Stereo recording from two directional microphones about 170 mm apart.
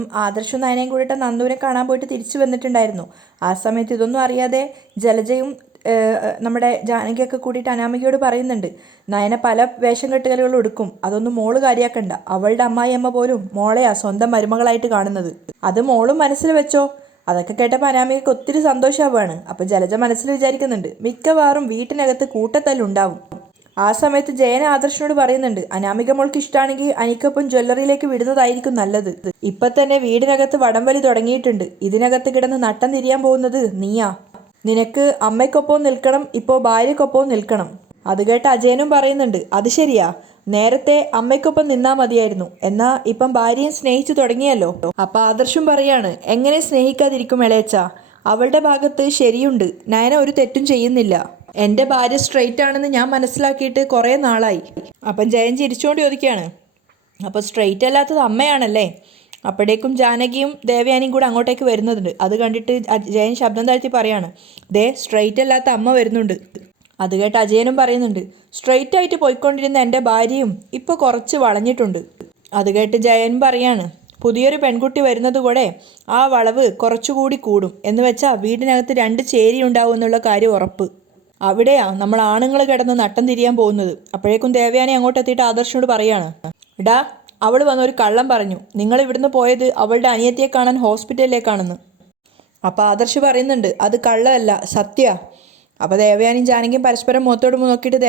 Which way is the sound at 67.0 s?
30° right (ahead or behind).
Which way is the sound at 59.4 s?
45° right (ahead or behind).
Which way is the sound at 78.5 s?
45° right (ahead or behind).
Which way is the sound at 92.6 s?
45° right (ahead or behind).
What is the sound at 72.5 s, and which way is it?
Speech, 40° right (ahead or behind).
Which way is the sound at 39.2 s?
35° right (ahead or behind).